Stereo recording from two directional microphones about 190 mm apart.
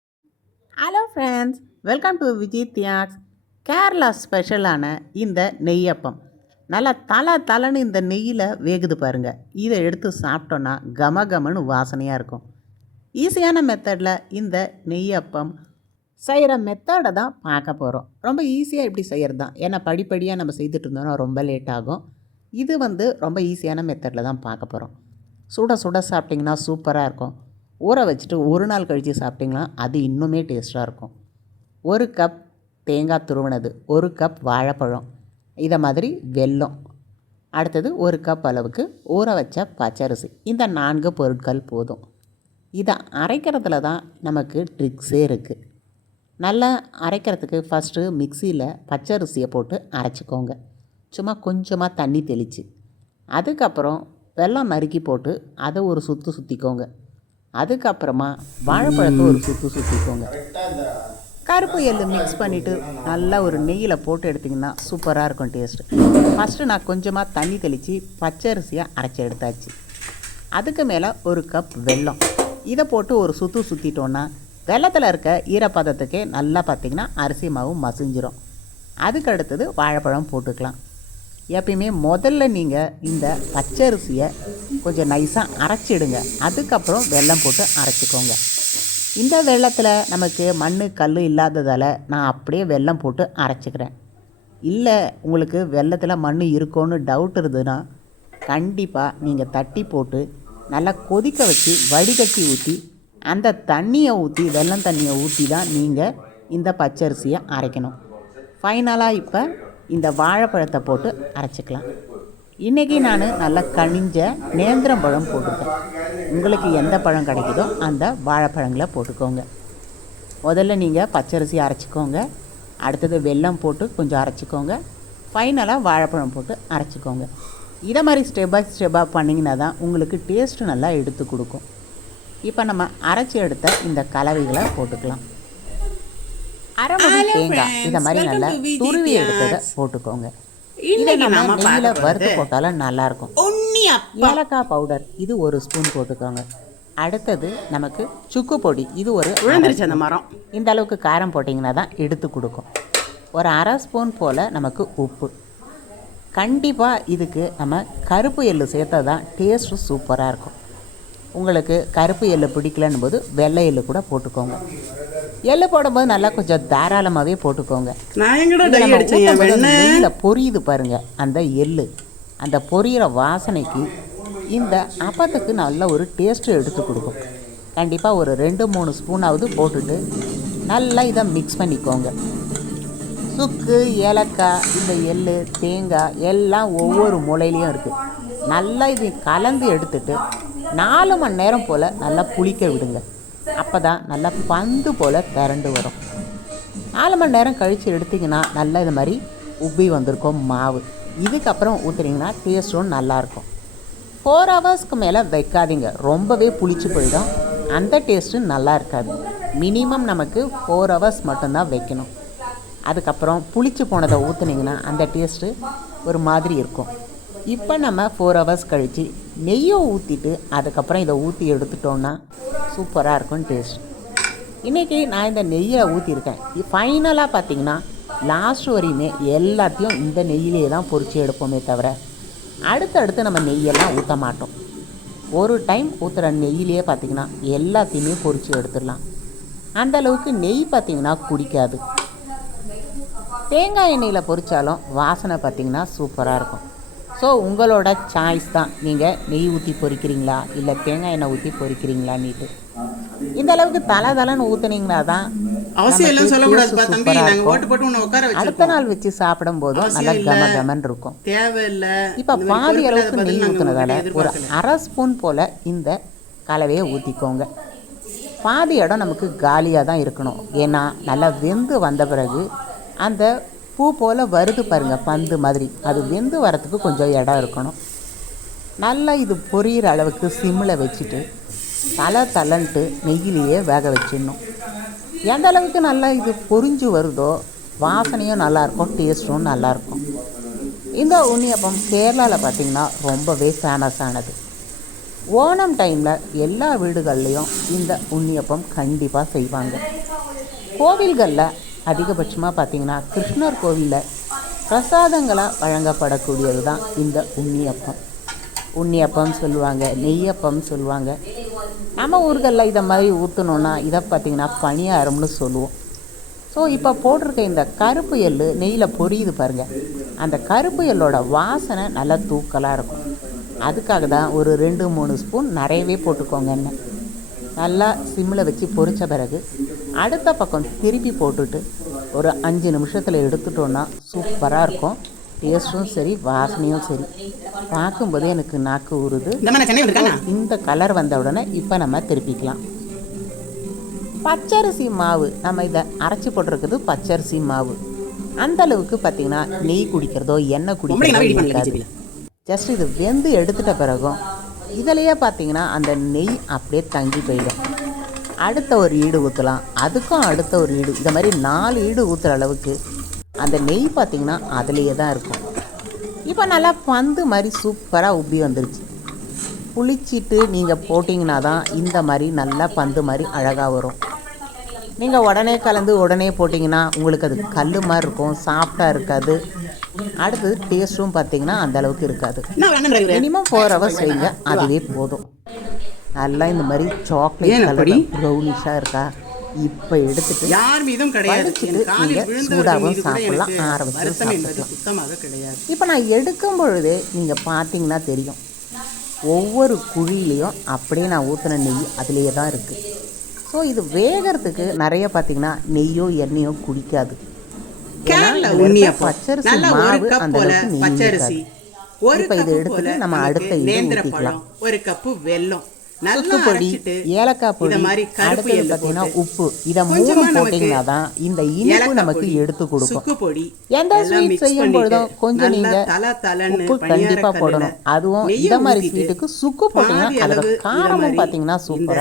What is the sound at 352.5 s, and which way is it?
A woman's voice, 25° left (ahead or behind).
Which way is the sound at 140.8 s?
45° left (ahead or behind).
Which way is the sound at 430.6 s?
25° left (ahead or behind).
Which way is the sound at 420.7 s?
25° left (ahead or behind).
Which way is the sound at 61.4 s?
25° left (ahead or behind).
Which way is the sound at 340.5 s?
25° left (ahead or behind).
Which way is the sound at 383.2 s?
20° left (ahead or behind).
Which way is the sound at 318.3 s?
25° left (ahead or behind).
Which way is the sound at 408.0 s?
55° left (ahead or behind).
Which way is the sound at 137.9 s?
20° left (ahead or behind).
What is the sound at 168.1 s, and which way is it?
Speech, 50° left (ahead or behind).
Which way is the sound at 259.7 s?
50° left (ahead or behind).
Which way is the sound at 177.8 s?
25° left (ahead or behind).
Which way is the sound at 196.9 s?
25° left (ahead or behind).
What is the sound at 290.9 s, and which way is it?
Speech, 20° left (ahead or behind).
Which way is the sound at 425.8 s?
55° left (ahead or behind).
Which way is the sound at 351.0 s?
45° left (ahead or behind).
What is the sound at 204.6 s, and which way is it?
A woman's voice, 25° left (ahead or behind).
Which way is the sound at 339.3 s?
50° left (ahead or behind).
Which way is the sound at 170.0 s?
25° left (ahead or behind).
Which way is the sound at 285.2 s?
20° left (ahead or behind).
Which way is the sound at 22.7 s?
30° left (ahead or behind).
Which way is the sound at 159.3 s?
25° left (ahead or behind).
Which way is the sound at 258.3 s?
20° left (ahead or behind).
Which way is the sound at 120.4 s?
25° left (ahead or behind).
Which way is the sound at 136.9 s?
40° left (ahead or behind).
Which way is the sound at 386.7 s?
15° left (ahead or behind).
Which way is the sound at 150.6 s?
25° left (ahead or behind).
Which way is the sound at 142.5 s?
25° left (ahead or behind).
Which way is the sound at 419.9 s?
55° left (ahead or behind).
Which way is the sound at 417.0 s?
30° left (ahead or behind).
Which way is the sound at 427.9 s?
25° left (ahead or behind).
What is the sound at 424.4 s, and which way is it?
Speech, 25° left (ahead or behind).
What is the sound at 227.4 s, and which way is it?
Speech, 25° left (ahead or behind).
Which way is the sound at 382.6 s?
40° left (ahead or behind).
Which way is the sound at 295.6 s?
20° left (ahead or behind).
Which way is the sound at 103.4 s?
25° left (ahead or behind).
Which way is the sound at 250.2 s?
25° left (ahead or behind).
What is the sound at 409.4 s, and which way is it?
Speech, 55° left (ahead or behind).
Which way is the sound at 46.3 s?
25° left (ahead or behind).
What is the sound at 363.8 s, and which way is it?
Speech, 20° left (ahead or behind).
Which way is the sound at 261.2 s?
50° left (ahead or behind).